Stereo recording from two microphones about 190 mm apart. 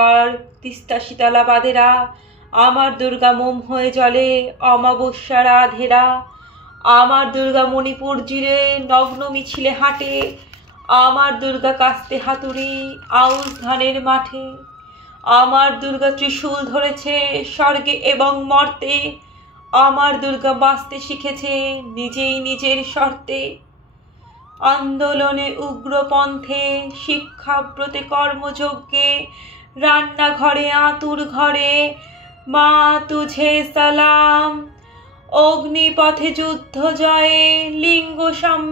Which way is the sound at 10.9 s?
25° right (ahead or behind).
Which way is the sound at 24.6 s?
30° right (ahead or behind).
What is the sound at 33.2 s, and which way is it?
Speech, 30° right (ahead or behind).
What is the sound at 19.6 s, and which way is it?
A man's voice, 30° right (ahead or behind).